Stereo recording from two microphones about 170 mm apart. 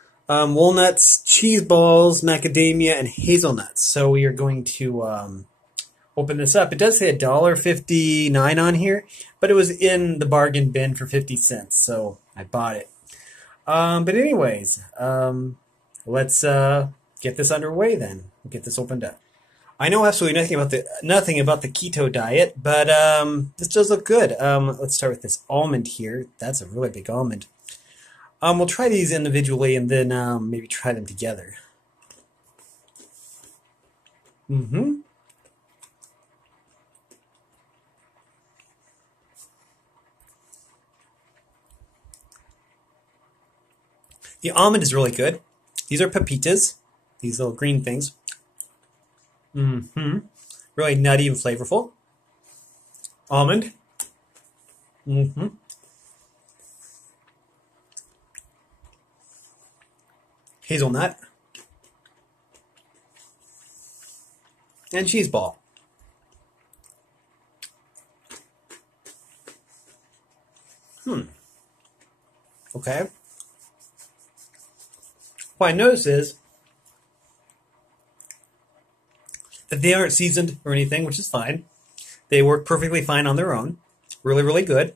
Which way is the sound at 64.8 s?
5° left (ahead or behind).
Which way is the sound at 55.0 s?
15° left (ahead or behind).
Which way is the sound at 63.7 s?
15° left (ahead or behind).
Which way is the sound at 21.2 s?
Centre (ahead or behind).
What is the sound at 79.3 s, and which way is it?
Speech, centre (ahead or behind).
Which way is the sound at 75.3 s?
5° left (ahead or behind).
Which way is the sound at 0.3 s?
15° left (ahead or behind).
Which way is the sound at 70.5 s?
15° left (ahead or behind).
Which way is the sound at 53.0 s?
5° left (ahead or behind).